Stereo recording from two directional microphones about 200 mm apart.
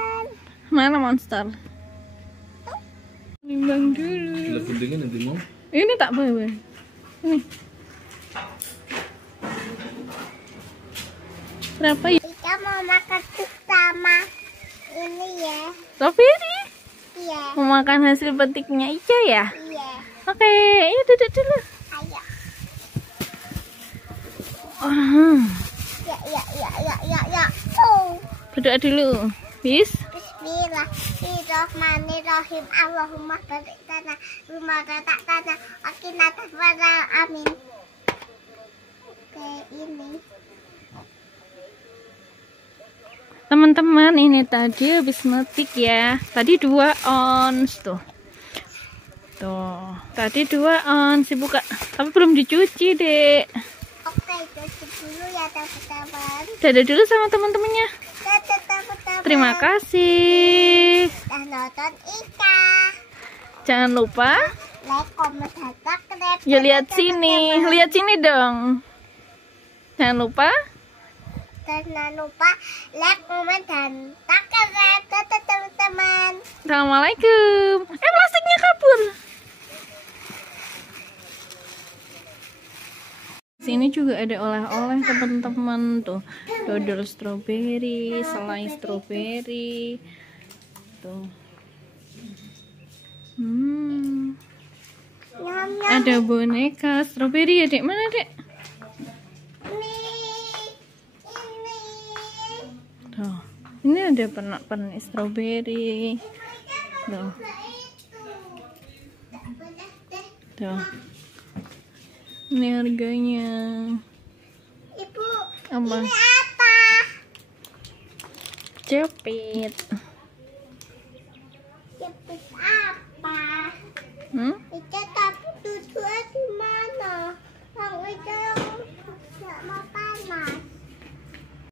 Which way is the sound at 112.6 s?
5° right (ahead or behind).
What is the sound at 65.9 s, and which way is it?
Child singing, 15° left (ahead or behind).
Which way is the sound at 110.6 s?
Centre (ahead or behind).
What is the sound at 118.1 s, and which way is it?
Crushing, 25° left (ahead or behind).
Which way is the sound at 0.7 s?
Centre (ahead or behind).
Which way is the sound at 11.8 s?
5° left (ahead or behind).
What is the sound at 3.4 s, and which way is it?
A child's voice, 5° left (ahead or behind).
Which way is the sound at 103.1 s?
5° left (ahead or behind).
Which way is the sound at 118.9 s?
5° right (ahead or behind).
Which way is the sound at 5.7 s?
5° left (ahead or behind).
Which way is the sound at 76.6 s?
Centre (ahead or behind).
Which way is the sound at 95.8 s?
5° left (ahead or behind).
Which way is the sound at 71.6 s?
15° left (ahead or behind).